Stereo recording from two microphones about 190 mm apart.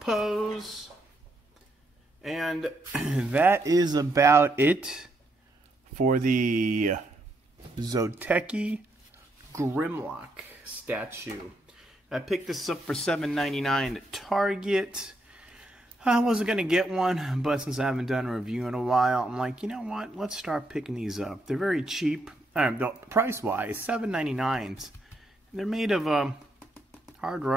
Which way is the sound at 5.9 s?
45° right (ahead or behind).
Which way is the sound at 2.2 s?
Centre (ahead or behind).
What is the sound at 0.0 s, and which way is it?
Speech, centre (ahead or behind).